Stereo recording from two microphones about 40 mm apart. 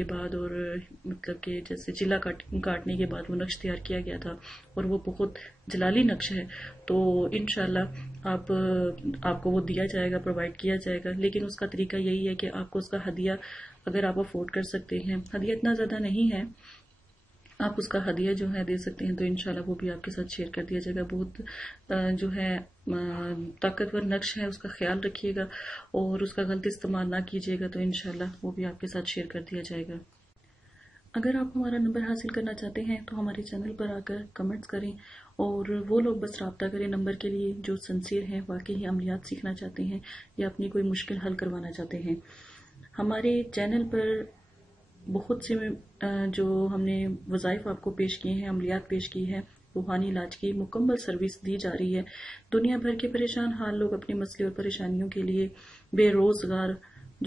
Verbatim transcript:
के बाद और मतलब कि जैसे चिल्ला काट काटने के बाद वो नक्श तैयार किया गया था और वो बहुत जलाली नक्श है। तो इंशाल्लाह आप आपको वो दिया जाएगा, प्रोवाइड किया जाएगा। लेकिन उसका तरीका यही है कि आपको उसका हदिया, अगर आप अफोर्ड कर सकते हैं, हदिया इतना ज्यादा नहीं है, आप उसका हदिया जो है दे सकते हैं, तो इंशाल्लाह वो भी आपके साथ शेयर कर दिया जाएगा। बहुत जो है ताकतवर नक्श है, उसका ख्याल रखिएगा और उसका गलत इस्तेमाल ना कीजिएगा, तो इंशाल्लाह वो भी आपके साथ शेयर कर दिया जाएगा। अगर आप हमारा नंबर हासिल करना चाहते हैं तो हमारे चैनल पर आकर कमेंट्स करें और वो लोग बस रब्ता करें नंबर के लिए जो सिंसियर हैं, वाकई अमलियात सीखना चाहते हैं या अपनी कोई मुश्किल हल करवाना चाहते हैं। हमारे चैनल पर बहुत से जो हमने वज़ाइफ आपको पेश किए हैं, अमलियात पेश की है, रूहानी इलाज की मुकम्मल सर्विस दी जा रही है। दुनिया भर के परेशान हाल लोग अपने मसले और परेशानियों के लिए बेरोजगार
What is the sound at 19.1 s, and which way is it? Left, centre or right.
Speech, left.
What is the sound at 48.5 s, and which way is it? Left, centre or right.
Speech, centre.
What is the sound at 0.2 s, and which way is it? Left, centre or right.
Speech, centre.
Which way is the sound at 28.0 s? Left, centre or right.
Centre.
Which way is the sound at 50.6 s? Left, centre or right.
Centre.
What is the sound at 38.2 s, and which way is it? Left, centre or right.
Speech, centre.